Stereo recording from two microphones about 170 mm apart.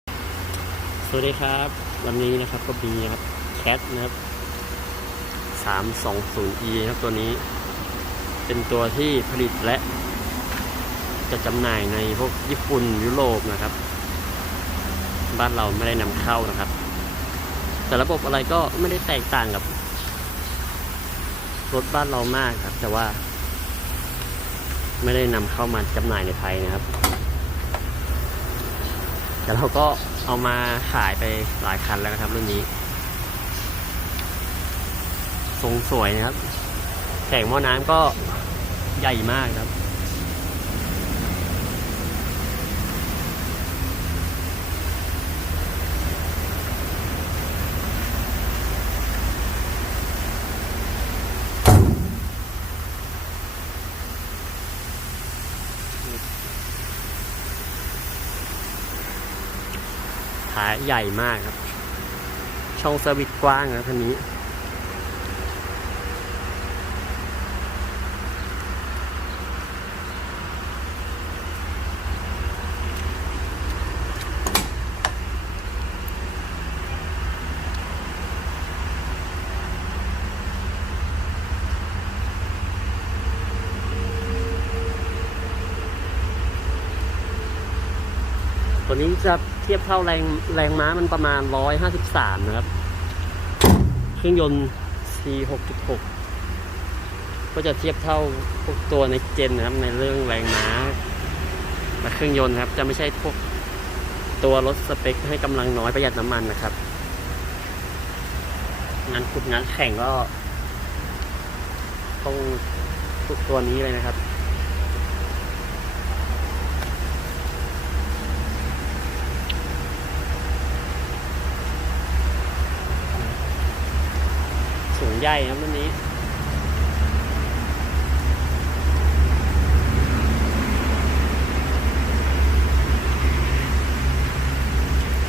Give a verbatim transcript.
สวัสดีครับวันนี้นะครับก็มีนะครับแคทนะครับสามสองศูนย์ อี นะครับตัวนี้เป็นตัวที่ผลิตและจะจำหน่ายในพวกญี่ปุ่นยุโรปนะครับบ้านเราไม่ได้นำเข้านะครับแต่ระบบอะไรก็ไม่ได้แตกต่างกับรถบ้านเรามากครับแต่ว่าไม่ได้นำเข้ามาจำหน่ายในไทยนะครับแต่เราก็เอามาขายไปหลายคันแล้วนะครับรุ่นนี้ทรงสวยนะครับแผงหม้อน้ำก็ใหญ่มากครับขาใหญ่มากครับช่องเซอร์วิสกว้างนะคันนี้ตัวนี้จะเทียบเท่าแรงแรงม้ามันประมาณหนึ่งร้อยห้าสิบสามนะครับเครื่องยนต์ ซี หกจุดหก ก็จะเทียบเท่าพวกตัวในเจนนะครับในเรื่องแรงม้าและเครื่องยนต์ครับจะไม่ใช่พวกตัวรถสเปคให้กำลังน้อยประหยัดน้ำมันนะครับงานขุดงานแข่งก็ต้องทุกตัวนี้เลยนะครับสูงใหญ่ครับวันนี้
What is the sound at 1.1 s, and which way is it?
Speech, 45° left (ahead or behind).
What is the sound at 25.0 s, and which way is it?
Speech, centre (ahead or behind).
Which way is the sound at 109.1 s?
5° left (ahead or behind).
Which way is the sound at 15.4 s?
Centre (ahead or behind).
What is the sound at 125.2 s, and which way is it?
Speech, 5° left (ahead or behind).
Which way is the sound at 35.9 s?
15° left (ahead or behind).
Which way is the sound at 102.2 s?
5° left (ahead or behind).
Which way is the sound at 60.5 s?
5° left (ahead or behind).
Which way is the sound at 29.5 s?
15° right (ahead or behind).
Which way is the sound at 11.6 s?
Centre (ahead or behind).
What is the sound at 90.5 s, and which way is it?
Speech, 20° left (ahead or behind).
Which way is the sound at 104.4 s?
5° left (ahead or behind).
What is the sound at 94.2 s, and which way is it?
Speech, 40° left (ahead or behind).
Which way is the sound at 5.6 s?
10° left (ahead or behind).